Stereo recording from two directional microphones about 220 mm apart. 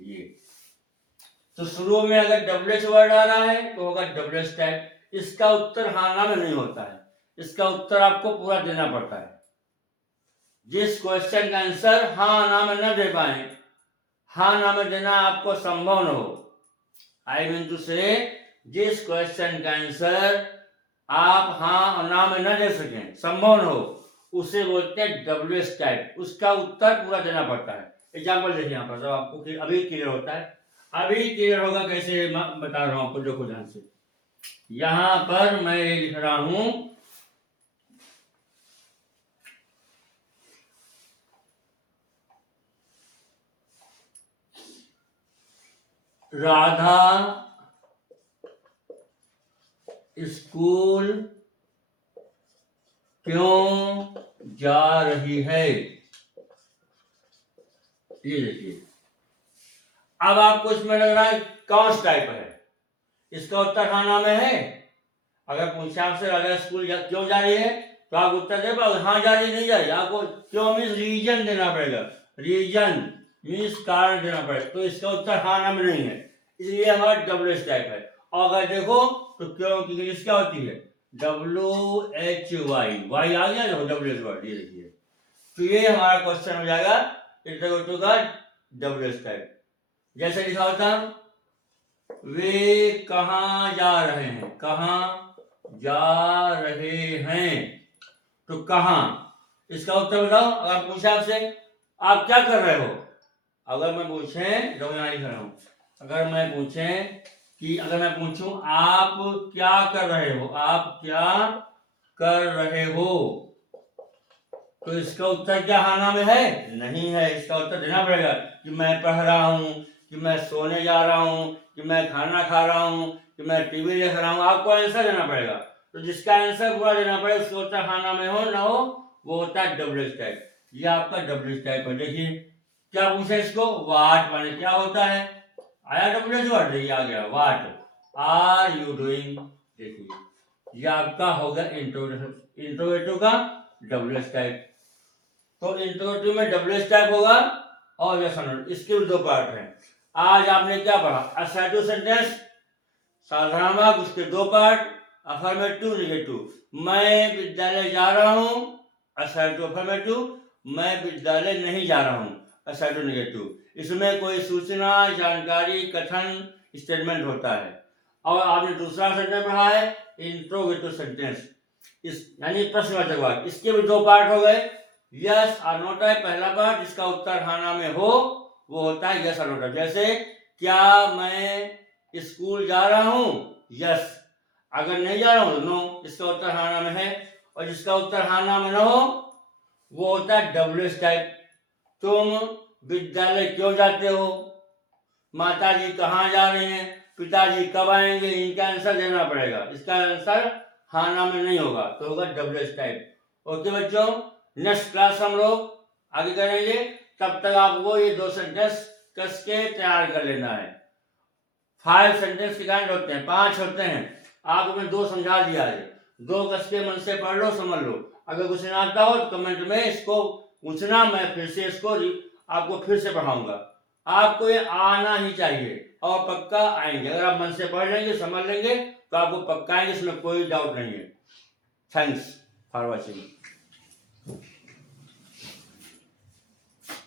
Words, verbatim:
ये। तो शुरू में अगर डबल एच वर्ड आ रहा है तो होगा डबल एच टाइप। इसका उत्तर हाँ ना में नहीं होता है, इसका उत्तर आपको पूरा देना पड़ता है। जिस क्वेश्चन का आंसर हाँ ना में न दे पाए, हाँ ना में देना आपको संभव न हो, आई मीन टू से जिस क्वेश्चन का आंसर आप हाँ ना में न दे सकें, संभव न हो, उसे बोलते हैं डब्ल्यू एस टाइप। उसका उत्तर पूरा देना पड़ता है। एग्जाम्पल देखिए यहाँ पर, जब आपको अभी क्लियर होता है, अभी क्लियर होगा कैसे बता रहा हूँ आपको, देखो ध्यान से। यहाँ पर मैं लिख रहा हूं राधा स्कूल क्यों जा रही है, ये देखिए। अब आपको इसमें लग रहा है कौन सा टाइप है, इसका उत्तर हाँ ना में है। अगर पूछा आपसे राधा स्कूल जा, क्यों जा रही है, तो आप उत्तर दे पाओगे हाँ जा रही नहीं जा रही। आपको क्यों मीन्स रीजन देना पड़ेगा, रीजन मीन्स कारण देना पड़ेगा, तो इसका उत्तर हाँ ना में नहीं है, इसलिए हमारा डब्ल्यू एच टाइप है। और अगर देखो तो क्यों की इंग्लिश क्या होती है, डब्ल्यू एच वाई, वाई आ गया देखो डब्ल्यू एच वर्ड, ये देखिए। तो ये हमारा क्वेश्चन हो जाएगा डब्ल्यू एच टाइप। जैसे लिखा होता वे कहाँ जा रहे हैं, कहाँ जा रहे हैं, तो कहाँ, इसका उत्तर बताओ। अगर पूछा आपसे आप क्या कर रहे हो, अगर मैं पूछें, तो मैं लिख रहा हूं, अगर मैं पूछें कि अगर मैं पूछूं आप क्या कर रहे हो, आप क्या कर रहे हो, तो इसका उत्तर क्या हाँ ना में है, नहीं है। इसका उत्तर देना पड़ेगा कि मैं पढ़ रहा हूं, कि मैं सोने जा रहा हूं, कि मैं खाना खा रहा हूं, कि मैं टीवी देख रहा हूं, आपको आंसर देना पड़ेगा। तो जिसका आंसर पूरा देना पड़ेगा उसका उत्तर हाँ ना में हो ना हो, वो होता है डब्ल्यू एच टाइप। ये आपका डब्ल्यू एच टाइप है। देखिए क्या पूछे इसको, वाट माने क्या होता है, आया डब्ल्यू एच वर्ड, देखिए आ गया वाट आर यू डूइंग। देखिए ये आपका होगा इंट्रोगेटिव का डब्ल्यू एच टाइप। तो इंट्रोगेटिव में डब्ल्यू एच टाइप होगा और यस और नो, इसके दो पार्ट हैं। आज आपने क्या पढ़ा, असर्टिव सेंटेंस, साधारण वाक्य, उसके दो पार्ट, अफर्मेटिव नेगेटिव। मैं विद्यालय जा रहा हूं, असर्टिव अफर्मेटिव, मैं विद्यालय नहीं जा रहा हूं, असर्टिव नेगेटिव। इसमें कोई सूचना, जानकारी, कथन, स्टेटमेंट होता है। और आपने दूसरा सेंटेंस पढ़ा है इंट्रोगेटिव सेंटेंस, इस यानी प्रश्नवाचक वाक्य। इसके भी दो पार्ट हो गए, यस और नो टाइप पहला पार्ट, जिसका उत्तर हाँ ना में हो वो होता है यस और नो टाइप। जैसे क्या मैं स्कूल जा रहा हूं, यस, अगर नहीं जा रहा हूं तो नो, इसका उत्तर हाँ ना में है। और जिसका उत्तर हाँ ना में ना हो वो होता है डब्ल्यू एच टाइप। तुम विद्यालय क्यों जाते हो, माताजी कहाँ जा रहे हैं, पिताजी कब आएंगे, इनका आंसर देना पड़ेगा। इसका आंसर हाँ ना में नहीं होगा, तो होगा डब्ल्यू एच टाइप। ओके बच्चों, नेक्स्ट क्लास हम लोग आगे करेंगे, तब तक आपको ये दो सेंटेंस कस के तैयार कर लेना है। फाइव सेंटेंस के काइंड होते हैं, पांच होते हैं, आपको मैं दो समझा दिया है, दो कस के मन से पढ़ लो, समझ लो। अगर कुछ नहीं आता हो तो कमेंट में इसको पूछना, मैं फिर से इसको आपको फिर से पढ़ाऊंगा। आपको ये आना ही चाहिए और पक्का आएंगे। अगर आप मन से पढ़ लेंगे, समझ लेंगे, तो आपको पक्का आएंगे, इसमें कोई डाउट नहीं है। Thanks for watching.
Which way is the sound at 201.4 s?
15° left (ahead or behind).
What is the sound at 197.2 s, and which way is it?
Speech, 15° left (ahead or behind).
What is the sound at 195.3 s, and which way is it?
Speech, 15° left (ahead or behind).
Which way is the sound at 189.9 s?
10° left (ahead or behind).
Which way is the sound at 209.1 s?
15° left (ahead or behind).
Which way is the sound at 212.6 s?
15° left (ahead or behind).